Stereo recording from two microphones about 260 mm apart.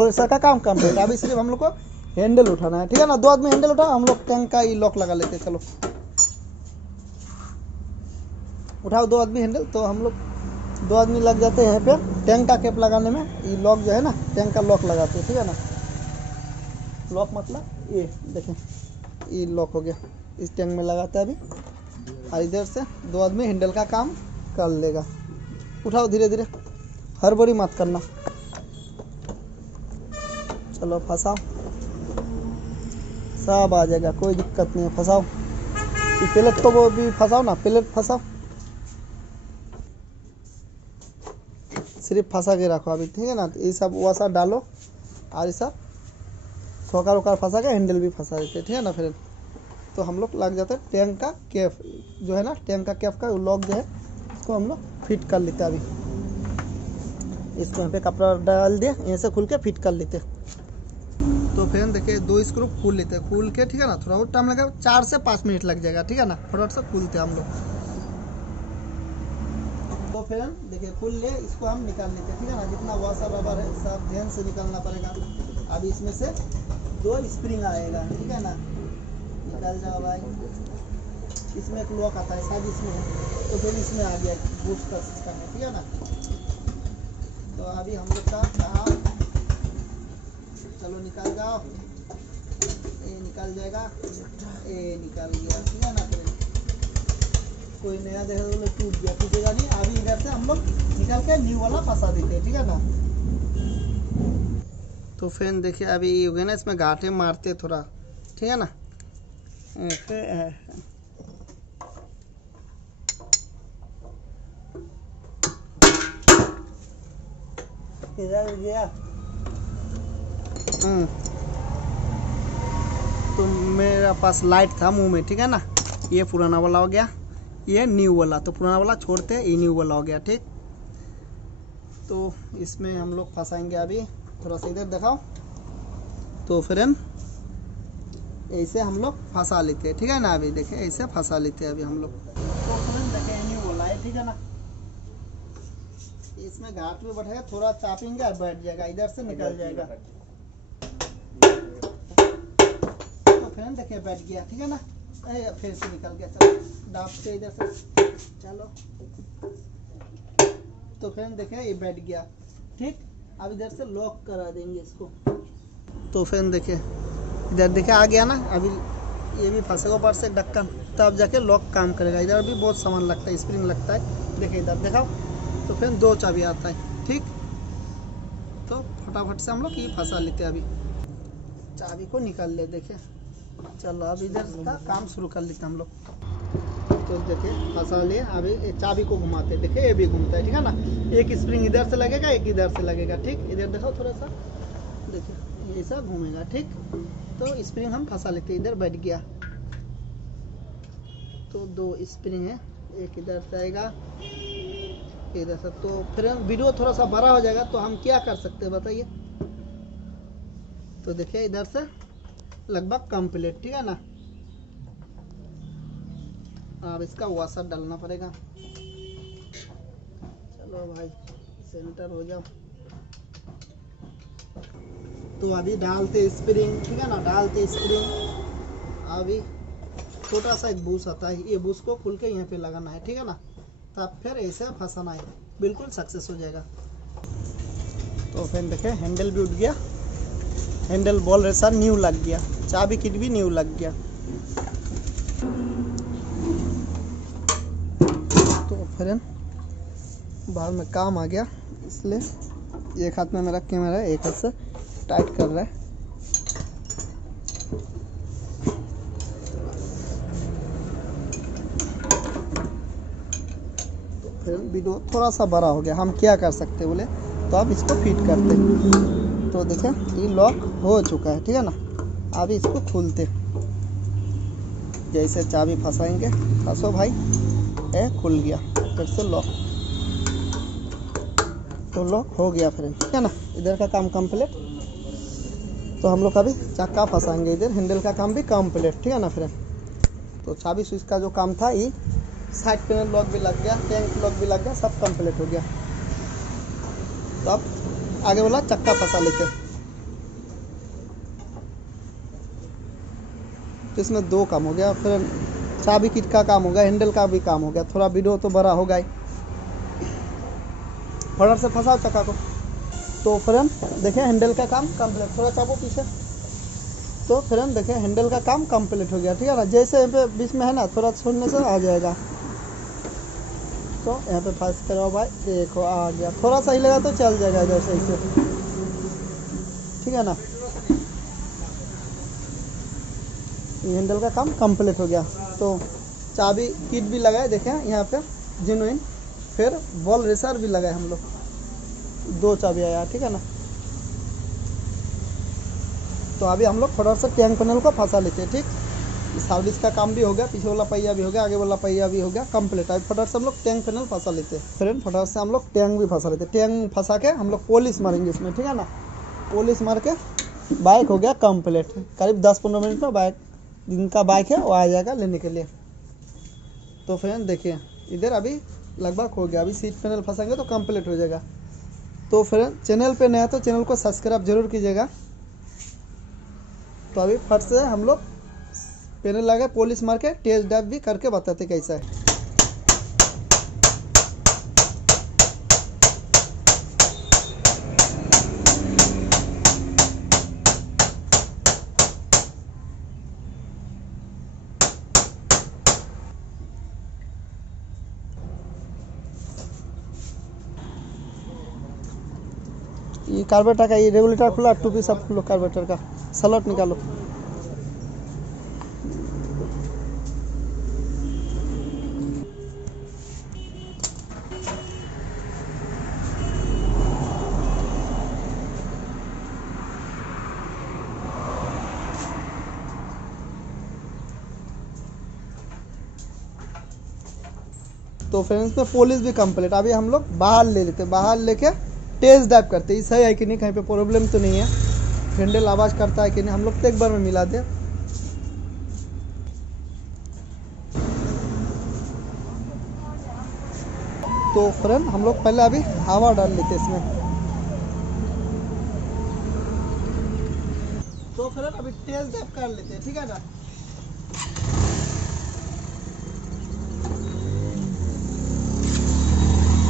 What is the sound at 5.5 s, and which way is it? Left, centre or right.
Speech, centre.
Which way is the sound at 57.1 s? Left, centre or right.
Centre.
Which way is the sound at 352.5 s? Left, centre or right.
Centre.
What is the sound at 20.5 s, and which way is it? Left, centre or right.
Speech, centre.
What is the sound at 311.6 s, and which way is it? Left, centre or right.
Speech, left.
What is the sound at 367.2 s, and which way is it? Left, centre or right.
A man's voice, centre.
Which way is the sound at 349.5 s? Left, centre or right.
Centre.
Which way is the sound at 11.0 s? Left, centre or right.
Centre.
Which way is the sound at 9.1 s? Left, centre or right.
Centre.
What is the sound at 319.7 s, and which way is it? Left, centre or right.
A woman's voice, centre.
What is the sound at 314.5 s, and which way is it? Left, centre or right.
Speech, left.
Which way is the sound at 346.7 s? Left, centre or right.
Centre.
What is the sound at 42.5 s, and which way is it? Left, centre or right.
Speech, centre.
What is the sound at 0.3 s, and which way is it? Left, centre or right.
A man's voice, centre.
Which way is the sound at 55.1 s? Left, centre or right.
Centre.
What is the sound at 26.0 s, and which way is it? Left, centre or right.
Speech, centre.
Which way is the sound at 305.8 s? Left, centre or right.
Centre.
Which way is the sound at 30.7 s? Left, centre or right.
Centre.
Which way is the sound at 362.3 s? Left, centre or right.
Centre.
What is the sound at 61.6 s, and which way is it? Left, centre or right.
Speech, left.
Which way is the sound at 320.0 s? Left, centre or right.
Centre.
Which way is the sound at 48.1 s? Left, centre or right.
Centre.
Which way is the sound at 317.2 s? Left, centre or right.
Centre.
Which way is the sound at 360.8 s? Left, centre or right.
Centre.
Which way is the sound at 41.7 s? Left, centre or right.
Centre.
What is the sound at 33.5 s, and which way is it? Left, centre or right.
Speech, centre.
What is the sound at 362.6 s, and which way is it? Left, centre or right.
A man's voice, centre.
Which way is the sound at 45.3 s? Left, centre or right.
Centre.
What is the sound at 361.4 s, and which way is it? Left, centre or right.
A man's voice, centre.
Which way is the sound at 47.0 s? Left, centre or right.
Centre.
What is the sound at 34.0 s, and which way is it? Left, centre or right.
Speech, centre.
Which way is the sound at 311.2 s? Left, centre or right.
Centre.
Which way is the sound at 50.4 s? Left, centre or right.
Centre.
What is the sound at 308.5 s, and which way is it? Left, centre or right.
A woman's voice, centre.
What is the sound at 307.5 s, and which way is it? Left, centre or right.
Speech, centre.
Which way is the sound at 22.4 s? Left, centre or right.
Centre.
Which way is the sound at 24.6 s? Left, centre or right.
Centre.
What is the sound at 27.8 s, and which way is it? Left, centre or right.
Speech, centre.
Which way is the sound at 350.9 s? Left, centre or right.
Centre.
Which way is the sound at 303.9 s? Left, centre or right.
Centre.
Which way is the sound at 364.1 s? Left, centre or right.
Right.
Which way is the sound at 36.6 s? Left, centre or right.
Centre.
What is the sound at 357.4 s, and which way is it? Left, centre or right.
Speech, left.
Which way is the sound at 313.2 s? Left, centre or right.
Centre.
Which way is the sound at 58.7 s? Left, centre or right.
Centre.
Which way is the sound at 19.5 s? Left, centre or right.
Centre.